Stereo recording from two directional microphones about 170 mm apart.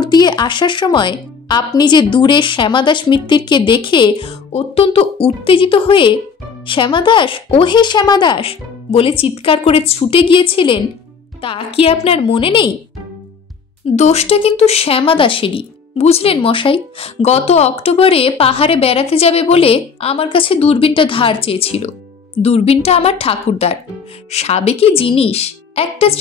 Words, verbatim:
দিয়ে আসার সময় আপনি যে দূরে শ্যামাদাস মিত্তিরকে দেখে অত্যন্ত উত্তেজিত হয়ে শ্যামাদাস, ও হে শ্যামাদাস বলে চিৎকার করে ছুটে গিয়েছিলেন, তা কি আপনার মনে নেই? দোষটা কিন্তু শ্যামাদাসেরই, বুঝলেন মশাই। গত অক্টোবরে পাহাড়ে বেড়াতে যাবে বলে আমার কাছে দূরবীনটা ধার চেয়েছিল। দূরবীনটা আমার ঠাকুরদার, সাবেকি জিনিস, একটা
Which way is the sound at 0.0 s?
25° left (ahead or behind).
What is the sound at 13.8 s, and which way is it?
Speech, 40° left (ahead or behind).